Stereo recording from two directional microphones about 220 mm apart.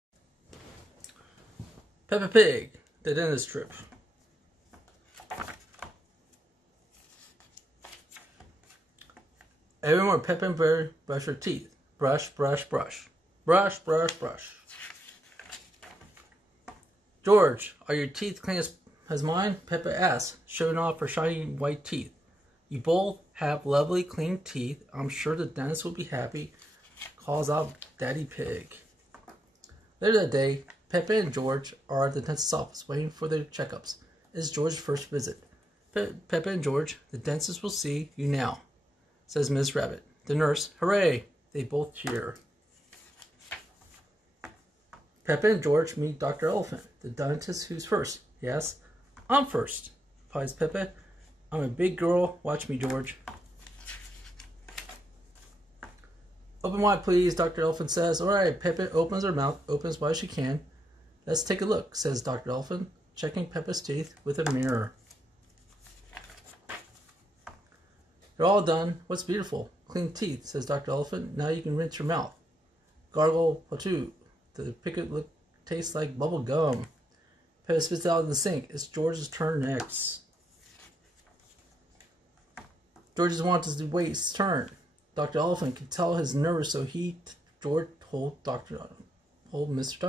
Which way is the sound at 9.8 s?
15° right (ahead or behind).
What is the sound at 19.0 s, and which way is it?
Speech, 15° right (ahead or behind).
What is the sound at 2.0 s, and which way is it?
Speech, 10° right (ahead or behind).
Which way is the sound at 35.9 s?
Centre (ahead or behind).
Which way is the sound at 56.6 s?
15° right (ahead or behind).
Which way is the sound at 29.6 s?
15° right (ahead or behind).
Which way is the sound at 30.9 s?
15° right (ahead or behind).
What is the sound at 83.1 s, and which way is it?
Speech, 20° right (ahead or behind).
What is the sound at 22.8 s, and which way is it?
Speech, 5° right (ahead or behind).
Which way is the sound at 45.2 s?
10° right (ahead or behind).